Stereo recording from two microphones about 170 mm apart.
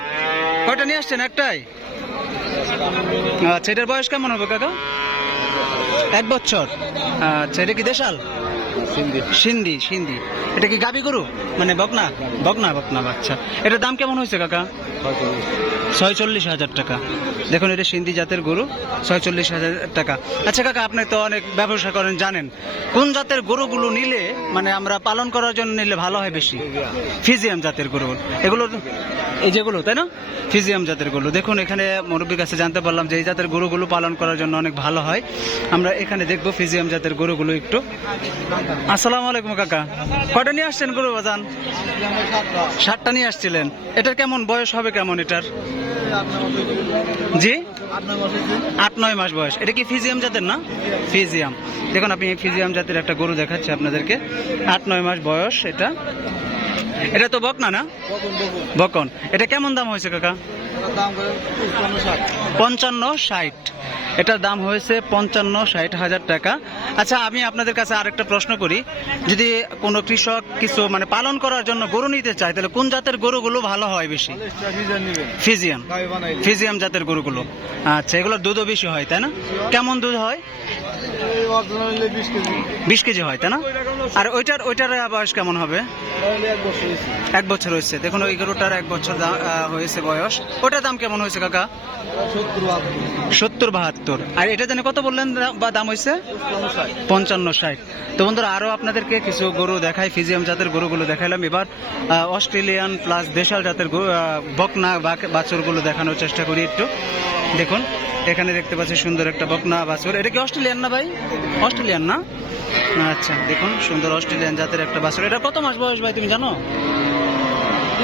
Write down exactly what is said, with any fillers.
কয়টা নিয়ে আসছেন? একটাই। আচ্ছা, এটার বয়স কেমন হবে কাকা? এক বছর। আচ্ছা, এটা কি দেশাল? সিন্ধি। সিন্ধি। এটা কি গাবি গরু মানে বকনা? বকনা বকনা বাচ্চা। এটার দাম কেমন হয়েছে কাকা? ছয়চল্লিশ হাজার টাকা। দেখুন, এটা সিন্ধি জাতের গরু, ছয়চল্লিশ হাজার টাকা। আচ্ছা কাকা, আপনি তো অনেক ব্যবসা করেন, জানেন কোন জাতের গরুগুলো নিলে মানে আমরা পালন করার জন্য নিলে ভালো হয় বেশি? ফিজিয়াম জাতের গরু এগুলো, এই যেগুলো, তাই না? ফিজিয়াম জাতের গরু। দেখুন, এখানে মুরব্বির কাছে জানতে পারলাম যে এই জাতের গরুগুলো পালন করার জন্য অনেক ভালো হয়। আমরা এখানে দেখবো ফিজিয়াম জাতের গরুগুলো একটু। আসসালামু আলাইকুম কাকা, কয়টা নিয়ে আসছেন গরু বাজান? ষাটটা নিয়ে আসছিলেন। এটার কেমন বয়স হবে? কেমন এটার? জি, আট নয় মাস বয়স। এটা কি ফিজিয়াম জাতের না? ফিজিয়াম। দেখুন, আপনি ফিজিয়াম জাতের একটা গরু দেখাচ্ছি আপনাদেরকে, আট নয় মাস বয়স। এটা এটা তো বকনা না? বকন। এটা কেমন দাম হয়েছে কাকা? পঞ্চান্ন ষাট। এটার দাম হয়েছে পঞ্চান্ন ষাট হাজার টাকা। আচ্ছা, আমি আপনাদের কাছে আরেকটা প্রশ্ন করি, যদি কোনো কৃষক কিছু মানে পালন করার জন্য গরু নিতে চায়, তাহলে কোন জাতের গরুগুলো ভালো হয় বেশি? ফিজিয়াম। ফিজিয়াম জাতের গরুগুলো। আচ্ছা, এগুলোর দুধও বেশি হয়, তাই না? কেমন দুধ হয়? বিশ কেজি হয়, তাই না? আর ওইটার ওইটার বয়স কেমন হবে? এক বছর হয়েছে। দেখুন, ওই গরুটার এক বছর হয়েছে বয়স। ওটার দাম কেমন হয়েছে কাকা? সত্তর বাহাত্তর। আর এটা জানে কত বললেন বা দাম হয়েছে? পঞ্চান্ন ষাট। তো বন্ধুরা, আরো আপনাদেরকে কিছু গরু দেখাই, ফিজিয়াম জাতের গরুগুলো দেখাইলাম। এবার অস্ট্রেলিয়ান প্লাস দেশাল জাতের বকনা বাছুরগুলো দেখানোর চেষ্টা করি একটু। দেখুন, এখানে দেখতে পাচ্ছি সুন্দর একটা বকনা বাছুর। এটা কি অস্ট্রেলিয়ান না ভাই? অস্ট্রেলিয়ান না? আচ্ছা, দেখুন সুন্দর অস্ট্রেলিয়ান জাতের একটা বাছুর। এটা কত মাস বয়স ভাই তুমি জানো?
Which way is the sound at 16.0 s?
10° right (ahead or behind).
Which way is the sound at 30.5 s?
Centre (ahead or behind).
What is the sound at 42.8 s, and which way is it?
A man's voice, 25° left (ahead or behind).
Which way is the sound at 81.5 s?
25° left (ahead or behind).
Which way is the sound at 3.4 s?
Centre (ahead or behind).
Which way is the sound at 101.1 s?
15° left (ahead or behind).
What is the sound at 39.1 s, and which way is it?
A man's voice, 10° left (ahead or behind).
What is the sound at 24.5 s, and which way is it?
A man's voice, 25° left (ahead or behind).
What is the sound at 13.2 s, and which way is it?
A man's voice, centre (ahead or behind).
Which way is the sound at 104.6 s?
5° right (ahead or behind).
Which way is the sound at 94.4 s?
5° left (ahead or behind).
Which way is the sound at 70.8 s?
10° left (ahead or behind).